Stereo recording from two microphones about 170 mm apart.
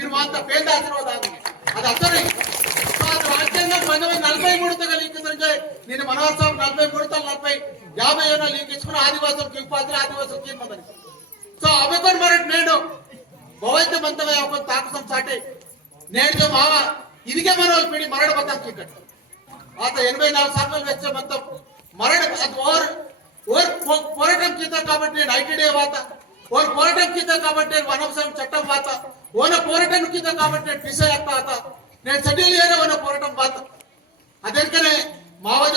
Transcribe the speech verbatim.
ಅಂತ ಪೇದ ಆಶೀರ್ವಾದ ಆಗಿದೆ ಅದು ಅಸರಿ రాజ్యాంగం పంతొమ్మిది నలభై మూడుతో లీకేజ్ అంటే నేను మనోహర్ సాబ్ నలభై మూడుతో నలభై యాభై ఏళ్ళ లీకేజ్ కూడా ఆదివాసులకు ఇవ్వాలి ఆదివాసులకు ఇవ్వమని సో అబకర్ మరట్ నేను భవైతే మంతగా ఒక తాకసం సాటే నేను जो మావ ఇదికే మనోల్ పిడి మరడ బతాకి ఇక్కడ ఆత ఎనభై నాలుగు సార్లు వెచ్చ మంత మరడ అది ఓర్ ఓర్ పోరాటం చేత కాబట్టి నేను ఐటీడీ వాత ఓర్ పోరాటం చేత కాబట్టి నేను వనవసరం చట్టం వాత ఓన పోరాటం చేత కాబట్టి నేను పిసై అత్త ఆత నేను షెడ్యూల్ చేయడం పోరాటం బాత అదే మావ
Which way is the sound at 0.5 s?
70° left (ahead or behind).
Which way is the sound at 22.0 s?
70° left (ahead or behind).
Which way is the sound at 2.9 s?
65° left (ahead or behind).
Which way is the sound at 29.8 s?
70° left (ahead or behind).